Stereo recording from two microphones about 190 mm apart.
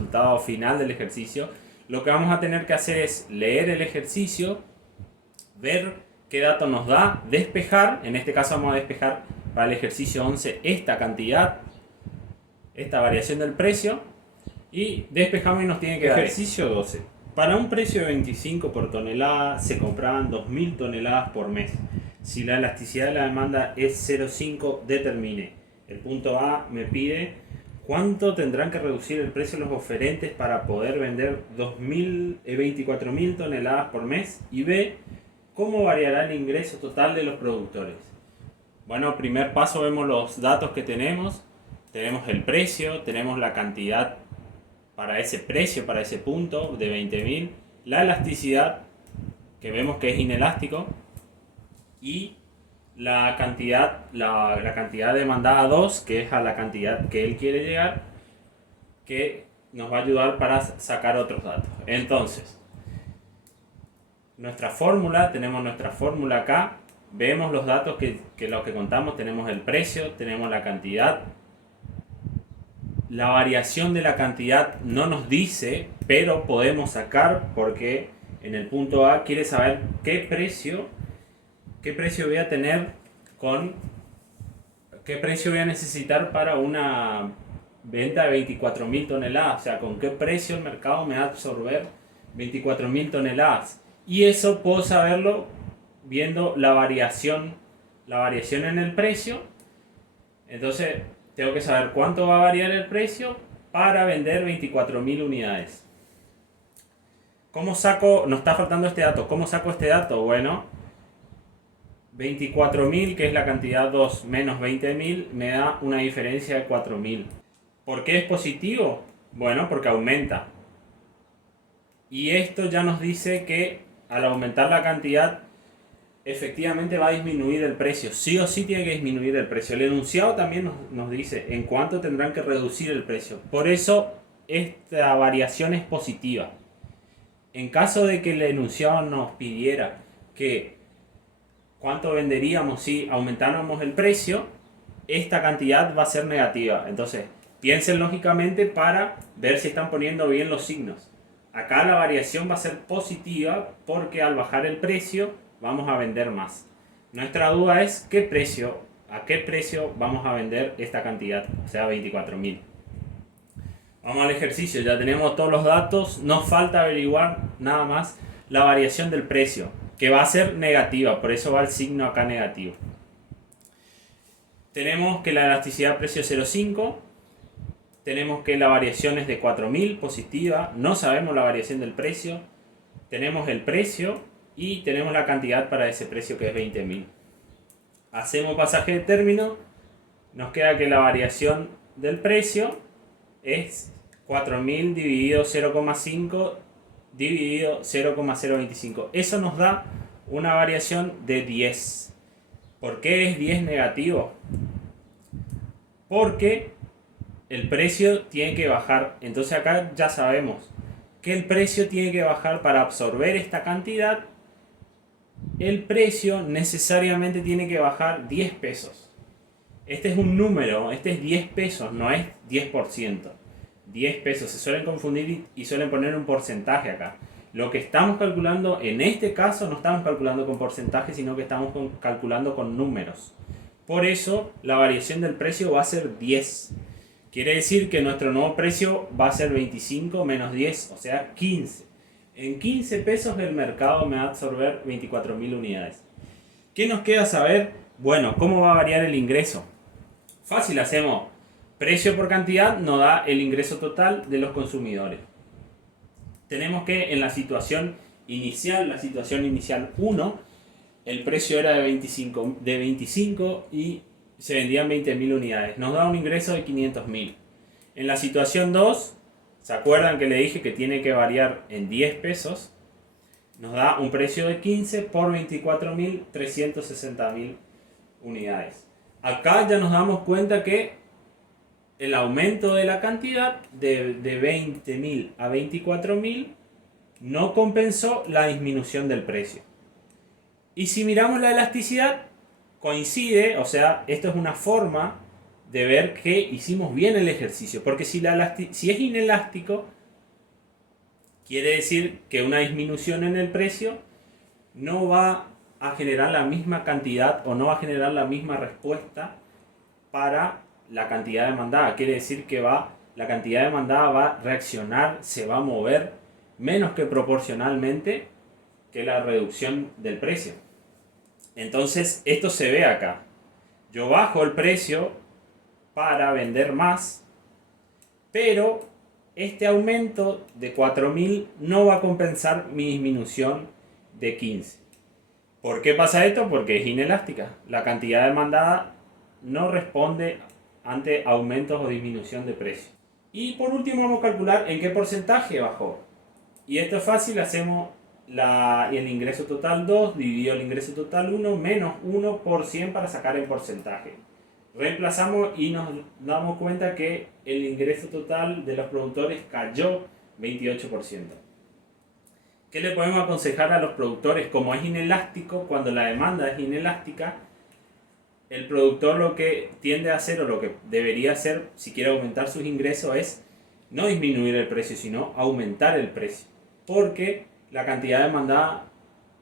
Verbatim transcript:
resultado final del ejercicio, lo que vamos a tener que hacer es leer el ejercicio, ver qué dato nos da, despejar, en este caso vamos a despejar para el ejercicio once esta cantidad, esta variación del precio, y despejamos y nos tiene que dar ejercicio doce. Para un precio de veinticinco por tonelada se compraban dos mil toneladas por mes. Si la elasticidad de la demanda es cero coma cinco, determine. El punto A me pide cuánto tendrán que reducir el precio de los oferentes para poder vender veinticuatro mil toneladas por mes, y B, cómo variará el ingreso total de los productores. Bueno, primer paso, vemos los datos que tenemos. Tenemos el precio, tenemos la cantidad para ese precio, para ese punto de veinte mil, la elasticidad, que vemos que es inelástico, y la cantidad, la, la cantidad demandada dos, que es a la cantidad que él quiere llegar, que nos va a ayudar para sacar otros datos. Entonces, nuestra fórmula, tenemos nuestra fórmula acá, vemos los datos que, que los que contamos, tenemos el precio, tenemos la cantidad. La variación de la cantidad no nos dice, pero podemos sacar porque en el punto A quiere saber qué precio, qué precio voy a tener con, qué precio voy a necesitar para una venta de veinticuatro mil toneladas, o sea, con qué precio el mercado me va a absorber veinticuatro mil toneladas. Y eso puedo saberlo viendo la variación, la variación en el precio. Entonces tengo que saber cuánto va a variar el precio para vender veinticuatro mil unidades. ¿Cómo saco? Nos está faltando este dato. ¿Cómo saco este dato? Bueno, veinticuatro mil, que es la cantidad dos, menos veinte mil, me da una diferencia de cuatro mil. ¿Por qué es positivo? Bueno, porque aumenta. Y esto ya nos dice que al aumentar la cantidad, efectivamente va a disminuir el precio. Sí o sí tiene que disminuir el precio. El enunciado también nos, nos dice en cuánto tendrán que reducir el precio. Por eso esta variación es positiva. En caso de que el enunciado nos pidiera que cuánto venderíamos si aumentáramos el precio, esta cantidad va a ser negativa. Entonces piensen lógicamente para ver si están poniendo bien los signos. Acá la variación va a ser positiva porque al bajar el precio vamos a vender más. Nuestra duda es qué precio, a qué precio vamos a vender esta cantidad, o sea veinticuatro mil. Vamos al ejercicio, ya tenemos todos los datos, nos falta averiguar nada más la variación del precio, que va a ser negativa, por eso va el signo acá negativo. Tenemos que la elasticidad precio es cero coma cinco, tenemos que la variación es de cuatro mil, positiva, no sabemos la variación del precio, tenemos el precio y tenemos la cantidad para ese precio que es veinte mil. Hacemos pasaje de término, Nos queda que la variación del precio es cuatro mil dividido cero coma cinco dividido cero coma cero veinticinco. Eso nos da una variación de diez. ¿Por qué es diez negativo? Porque el precio tiene que bajar. Entonces acá ya sabemos que el precio tiene que bajar para absorber esta cantidad. El precio necesariamente tiene que bajar diez pesos. Este es un número, este es diez pesos, no es diez por ciento. diez pesos, se suelen confundir y suelen poner un porcentaje acá. Lo que estamos calculando en este caso no estamos calculando con porcentaje, sino que estamos con, calculando con números. Por eso la variación del precio va a ser diez. Quiere decir que nuestro nuevo precio va a ser veinticinco menos diez, o sea quince. En quince pesos el mercado me va a absorber veinticuatro mil unidades. ¿Qué nos queda saber? Bueno, ¿cómo va a variar el ingreso? Fácil, hacemos precio por cantidad, nos da el ingreso total de los consumidores. Tenemos que en la situación inicial, la situación inicial uno, el precio era de veinticinco, de veinticinco y se vendían veinte mil unidades. Nos da un ingreso de quinientos mil. En la situación dos, ¿se acuerdan que le dije que tiene que variar en diez pesos? Nos da un precio de quince por veinticuatro mil trescientos sesenta mil unidades. Acá ya nos damos cuenta que el aumento de la cantidad de, de veinte mil a veinticuatro mil no compensó la disminución del precio. Y si miramos la elasticidad, coincide, o sea, esto es una forma de ver que hicimos bien el ejercicio. Porque si, la si es inelástico, quiere decir que una disminución en el precio no va a generar la misma cantidad o no va a generar la misma respuesta para la cantidad demandada. Quiere decir que va, la cantidad demandada va a reaccionar, se va a mover menos que proporcionalmente que la reducción del precio. Entonces esto se ve acá. Yo bajo el precio para vender más, pero este aumento de cuatro mil no va a compensar mi disminución de quince. ¿Por qué pasa esto? Porque es inelástica. La cantidad demandada no responde ante aumentos o disminución de precio. Y por último vamos a calcular en qué porcentaje bajó. Y esto es fácil, hacemos la, el ingreso total dos dividido el ingreso total uno menos uno por cien para sacar el porcentaje. Reemplazamos y nos damos cuenta que el ingreso total de los productores cayó veintiocho por ciento. ¿Qué le podemos aconsejar a los productores? Como es inelástico, cuando la demanda es inelástica, el productor lo que tiende a hacer o lo que debería hacer si quiere aumentar sus ingresos es no disminuir el precio, sino aumentar el precio. Porque la cantidad demandada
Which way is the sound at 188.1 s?
50° right (ahead or behind).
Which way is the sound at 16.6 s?
40° right (ahead or behind).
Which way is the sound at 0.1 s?
45° right (ahead or behind).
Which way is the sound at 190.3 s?
50° right (ahead or behind).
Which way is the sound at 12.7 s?
45° right (ahead or behind).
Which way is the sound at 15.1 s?
50° right (ahead or behind).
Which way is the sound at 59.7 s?
50° right (ahead or behind).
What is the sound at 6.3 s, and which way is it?
Speech, 45° right (ahead or behind).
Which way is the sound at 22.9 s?
55° right (ahead or behind).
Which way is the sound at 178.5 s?
50° right (ahead or behind).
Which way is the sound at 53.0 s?
55° right (ahead or behind).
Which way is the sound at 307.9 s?
50° right (ahead or behind).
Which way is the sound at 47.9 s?
40° right (ahead or behind).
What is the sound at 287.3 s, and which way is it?
Speech, 50° right (ahead or behind).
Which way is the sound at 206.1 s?
50° right (ahead or behind).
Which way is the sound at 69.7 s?
50° right (ahead or behind).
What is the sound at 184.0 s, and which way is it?
Speech, 50° right (ahead or behind).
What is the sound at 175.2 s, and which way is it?
Speech, 50° right (ahead or behind).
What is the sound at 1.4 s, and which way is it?
Speech, 50° right (ahead or behind).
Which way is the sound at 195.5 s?
50° right (ahead or behind).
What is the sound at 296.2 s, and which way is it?
Speech, 50° right (ahead or behind).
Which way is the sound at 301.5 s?
50° right (ahead or behind).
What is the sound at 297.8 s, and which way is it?
Speech, 50° right (ahead or behind).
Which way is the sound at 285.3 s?
55° right (ahead or behind).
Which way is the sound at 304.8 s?
55° right (ahead or behind).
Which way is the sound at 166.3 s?
55° right (ahead or behind).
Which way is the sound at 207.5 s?
45° right (ahead or behind).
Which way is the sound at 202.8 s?
45° right (ahead or behind).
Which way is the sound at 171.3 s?
50° right (ahead or behind).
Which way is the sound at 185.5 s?
45° right (ahead or behind).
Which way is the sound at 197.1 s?
45° right (ahead or behind).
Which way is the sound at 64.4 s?
50° right (ahead or behind).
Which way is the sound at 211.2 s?
45° right (ahead or behind).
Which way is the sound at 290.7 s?
50° right (ahead or behind).